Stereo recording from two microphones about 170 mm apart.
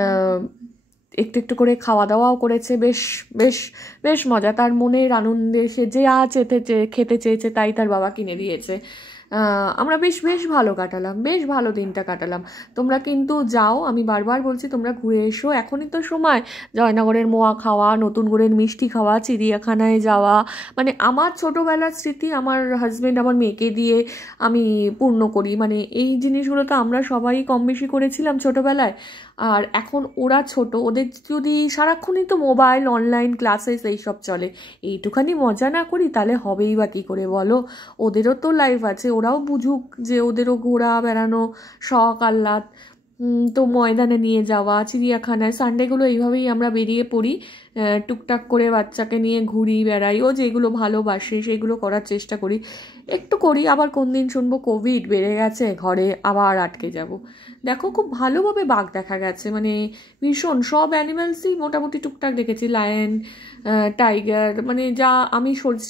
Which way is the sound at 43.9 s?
30° left (ahead or behind).